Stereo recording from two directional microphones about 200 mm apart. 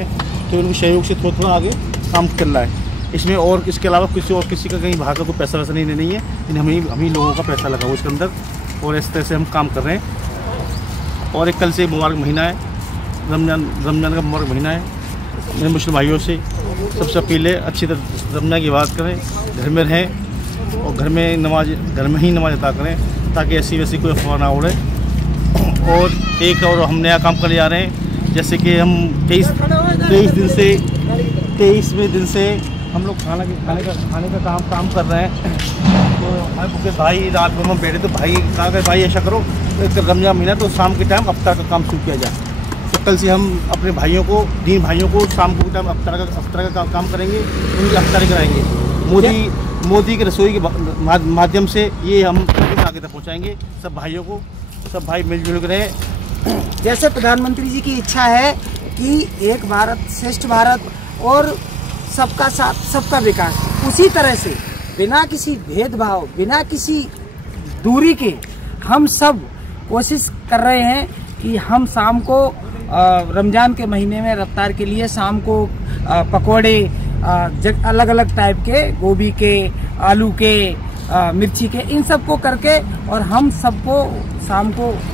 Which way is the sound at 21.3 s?
5° left (ahead or behind).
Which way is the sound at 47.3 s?
55° left (ahead or behind).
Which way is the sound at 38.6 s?
10° right (ahead or behind).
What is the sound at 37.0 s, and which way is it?
Speech, 10° right (ahead or behind).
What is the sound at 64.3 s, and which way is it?
Speech, 40° left (ahead or behind).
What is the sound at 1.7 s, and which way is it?
Speech, 35° left (ahead or behind).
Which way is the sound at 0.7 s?
40° right (ahead or behind).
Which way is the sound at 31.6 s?
10° left (ahead or behind).